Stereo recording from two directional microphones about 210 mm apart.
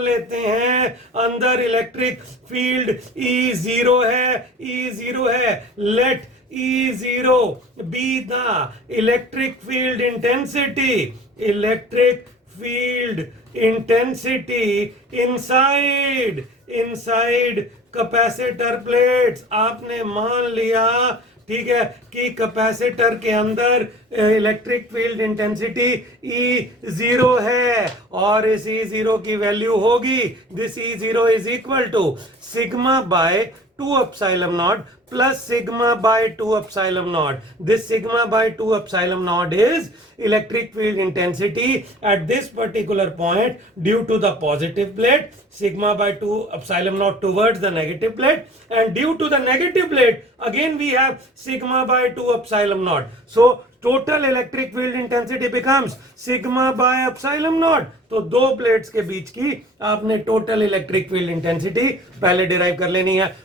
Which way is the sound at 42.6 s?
35° right (ahead or behind).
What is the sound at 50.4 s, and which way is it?
Speech, 30° right (ahead or behind).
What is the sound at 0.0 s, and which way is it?
Speech, 35° right (ahead or behind).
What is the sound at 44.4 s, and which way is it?
Speech, 35° right (ahead or behind).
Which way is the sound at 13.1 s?
30° right (ahead or behind).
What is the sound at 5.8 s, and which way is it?
Speech, 30° right (ahead or behind).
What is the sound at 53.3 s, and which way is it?
Speech, 15° right (ahead or behind).